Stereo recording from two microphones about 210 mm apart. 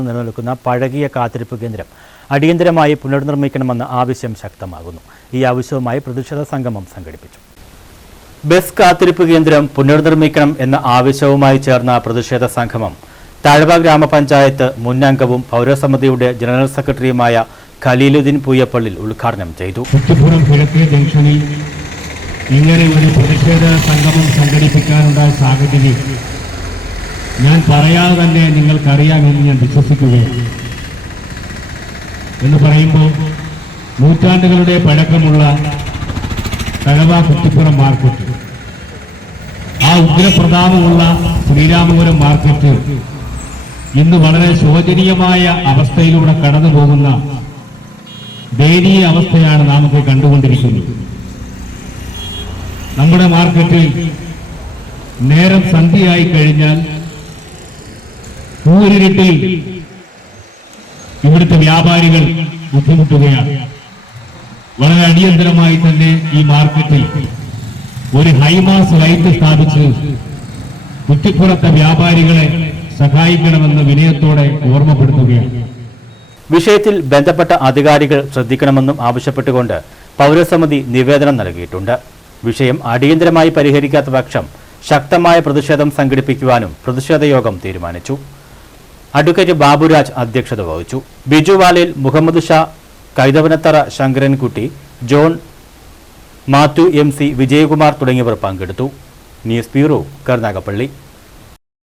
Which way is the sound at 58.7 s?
25° left (ahead or behind).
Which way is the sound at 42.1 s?
20° left (ahead or behind).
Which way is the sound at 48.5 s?
20° left (ahead or behind).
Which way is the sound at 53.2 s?
25° left (ahead or behind).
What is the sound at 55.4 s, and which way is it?
A man's voice, 20° left (ahead or behind).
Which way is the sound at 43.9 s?
20° left (ahead or behind).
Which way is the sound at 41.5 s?
25° left (ahead or behind).